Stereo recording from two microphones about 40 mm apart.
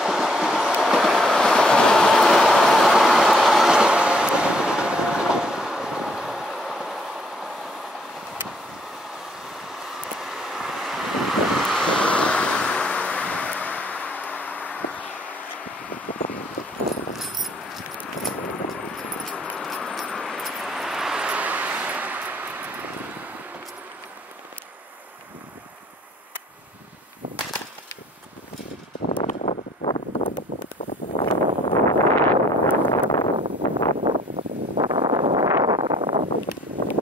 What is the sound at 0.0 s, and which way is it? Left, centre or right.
Train, centre.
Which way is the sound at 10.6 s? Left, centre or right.
Centre.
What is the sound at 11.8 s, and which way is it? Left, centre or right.
Vehicle, left.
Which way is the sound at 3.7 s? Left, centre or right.
Right.